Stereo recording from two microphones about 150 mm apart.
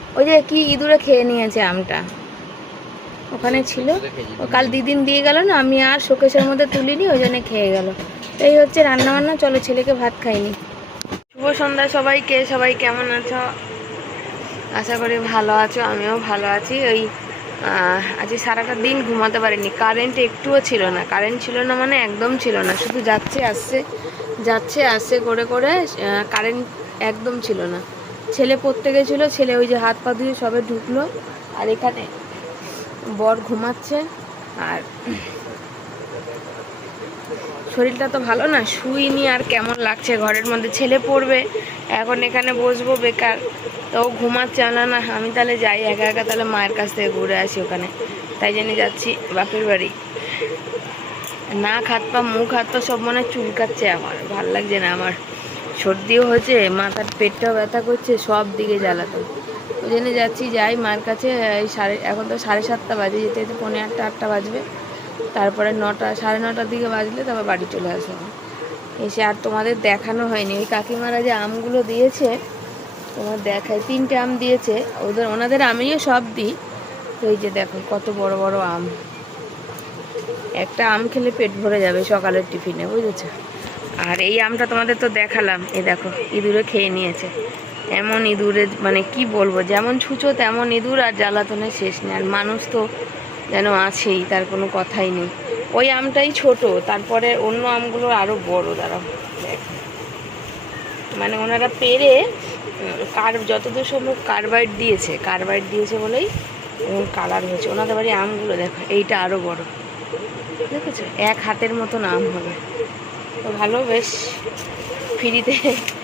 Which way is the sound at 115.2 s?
25° right (ahead or behind).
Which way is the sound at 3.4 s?
15° left (ahead or behind).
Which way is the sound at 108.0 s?
25° right (ahead or behind).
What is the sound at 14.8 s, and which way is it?
Speech, 5° right (ahead or behind).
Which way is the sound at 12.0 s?
10° right (ahead or behind).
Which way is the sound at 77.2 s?
10° right (ahead or behind).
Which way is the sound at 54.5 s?
10° right (ahead or behind).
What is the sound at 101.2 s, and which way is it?
Speech, 25° right (ahead or behind).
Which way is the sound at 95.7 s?
25° right (ahead or behind).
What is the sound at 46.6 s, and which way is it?
Speech, 10° right (ahead or behind).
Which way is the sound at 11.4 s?
15° left (ahead or behind).